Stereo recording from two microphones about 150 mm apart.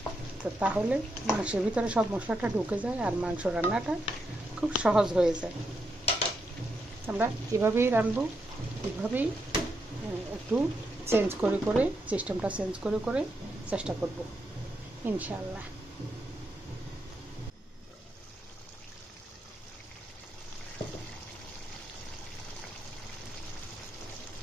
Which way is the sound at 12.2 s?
10° right (ahead or behind).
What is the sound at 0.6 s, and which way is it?
Speech, 10° right (ahead or behind).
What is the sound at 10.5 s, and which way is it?
Speech, 15° right (ahead or behind).